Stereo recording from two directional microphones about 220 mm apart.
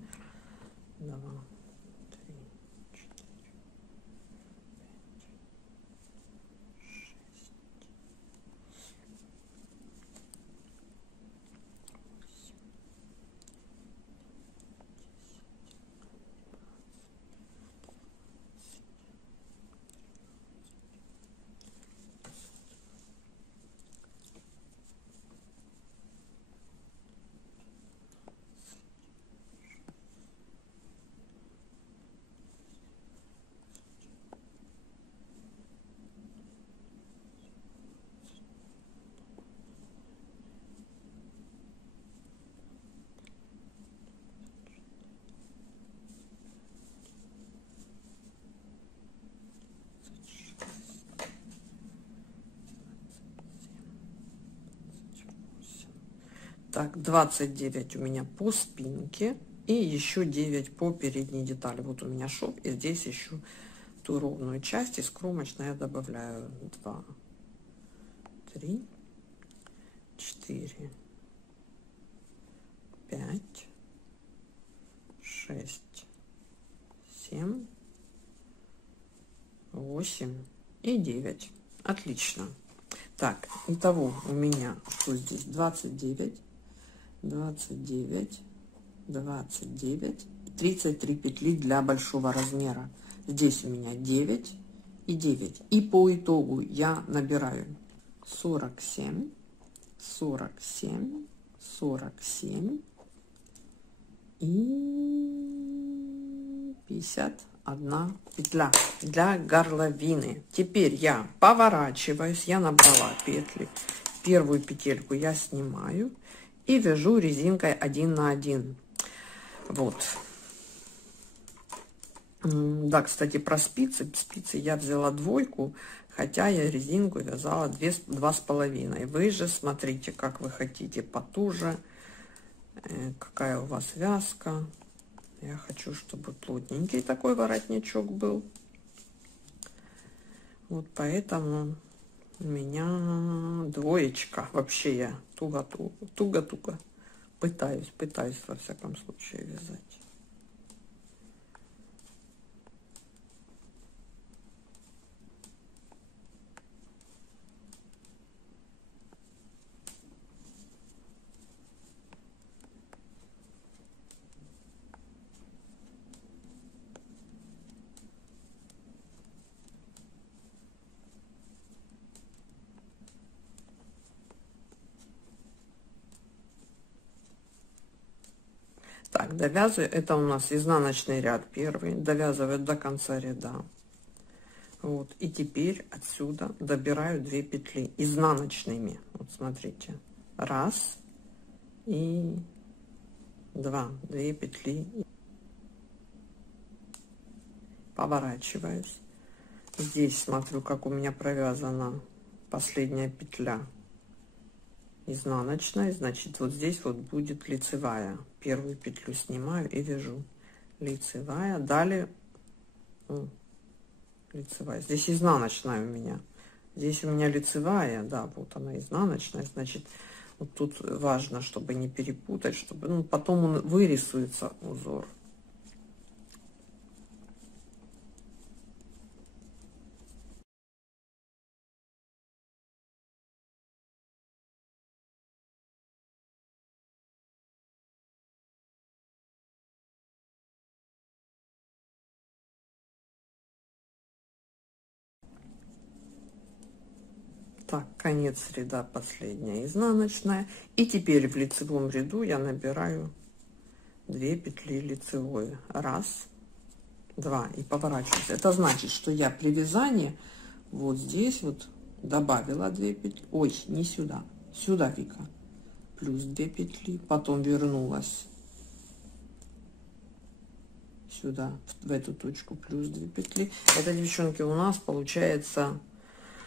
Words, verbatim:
два, три, четыре, пять, шесть, восемь, так, двадцать девять у меня по спинке и еще девять по передней детали. Вот у меня шов, и здесь еще ту ровную часть из кромочной я добавляю два, три, четыре, пять, шесть, семь, восемь и девять. Отлично. Так, итого у меня что здесь? двадцать девять, двадцать девять, двадцать девять, тридцать три петли для большого размера. Здесь у меня девять и девять. И по итогу я набираю сорок семь, сорок семь, сорок семь и пятьдесят одна петля для горловины. Теперь я поворачиваюсь, я набрала петли, первую петельку я снимаю и вяжу резинкой один на один. Вот. Да, кстати, про спицы. Спицы я взяла двойку, хотя я резинку вязала две, два с половиной. Вы же смотрите, как вы хотите, потуже, э, какая у вас вязка. Я хочу, чтобы плотненький такой воротничок был. Вот поэтому у меня двоечка. Вообще я туго-туго пытаюсь, пытаюсь во всяком случае вязать. Так, довязываю, это у нас изнаночный ряд первый, довязываю до конца ряда. Вот, и теперь отсюда добираю две петли изнаночными. Вот смотрите, раз и два, две петли. Поворачиваюсь. Здесь смотрю, как у меня провязана последняя петля изнаночная, значит вот здесь вот будет лицевая. Первую петлю снимаю и вяжу лицевая, далее о, лицевая, здесь изнаночная у меня, здесь у меня лицевая, да, вот она изнаночная, значит вот тут важно, чтобы не перепутать, чтобы, ну, потом он вырисуется узор. Так, конец ряда, последняя изнаночная. И теперь в лицевом ряду я набираю две петли лицевой. Раз, два. И поворачиваюсь. Это значит, что я при вязании вот здесь вот добавила две петли. Ой, не сюда. Сюда, Вика. Плюс две петли. Потом вернулась сюда, в эту точку, плюс две петли. Это, девчонки, у нас получается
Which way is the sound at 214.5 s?
5° right (ahead or behind).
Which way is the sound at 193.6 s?
5° right (ahead or behind).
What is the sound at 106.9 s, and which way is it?
Speech, 15° right (ahead or behind).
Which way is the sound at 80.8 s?
5° right (ahead or behind).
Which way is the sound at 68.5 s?
5° right (ahead or behind).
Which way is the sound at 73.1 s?
Centre (ahead or behind).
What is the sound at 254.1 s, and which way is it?
Speech, 10° right (ahead or behind).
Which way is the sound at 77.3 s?
5° right (ahead or behind).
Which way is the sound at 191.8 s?
5° right (ahead or behind).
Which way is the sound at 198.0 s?
10° right (ahead or behind).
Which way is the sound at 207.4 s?
5° right (ahead or behind).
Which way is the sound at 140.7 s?
5° right (ahead or behind).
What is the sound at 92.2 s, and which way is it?
Speech, 15° right (ahead or behind).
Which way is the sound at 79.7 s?
5° right (ahead or behind).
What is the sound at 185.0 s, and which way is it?
Speech, 10° right (ahead or behind).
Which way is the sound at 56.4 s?
Centre (ahead or behind).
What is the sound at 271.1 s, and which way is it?
Speech, 20° right (ahead or behind).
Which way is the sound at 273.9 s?
5° right (ahead or behind).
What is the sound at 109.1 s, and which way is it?
Speech, centre (ahead or behind).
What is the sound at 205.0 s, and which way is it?
Speech, 10° right (ahead or behind).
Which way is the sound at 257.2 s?
10° right (ahead or behind).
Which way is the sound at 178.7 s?
10° right (ahead or behind).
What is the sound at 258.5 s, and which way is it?
Speech, 20° right (ahead or behind).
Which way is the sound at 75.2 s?
Centre (ahead or behind).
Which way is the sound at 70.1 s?
5° right (ahead or behind).